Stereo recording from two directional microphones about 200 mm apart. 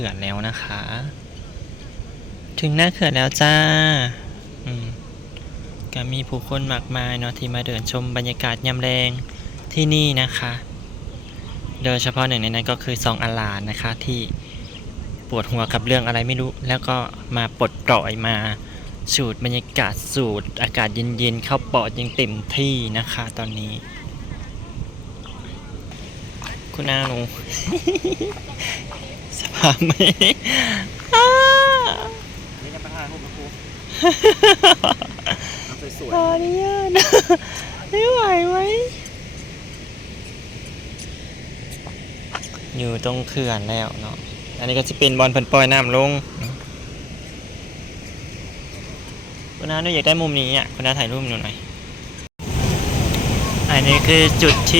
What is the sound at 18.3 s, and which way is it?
Speech, 10° right (ahead or behind).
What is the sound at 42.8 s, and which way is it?
Speech, 10° right (ahead or behind).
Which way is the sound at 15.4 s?
5° right (ahead or behind).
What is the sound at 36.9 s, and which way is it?
Speech, centre (ahead or behind).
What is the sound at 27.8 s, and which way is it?
Speech, 20° right (ahead or behind).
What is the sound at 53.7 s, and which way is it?
Speech, centre (ahead or behind).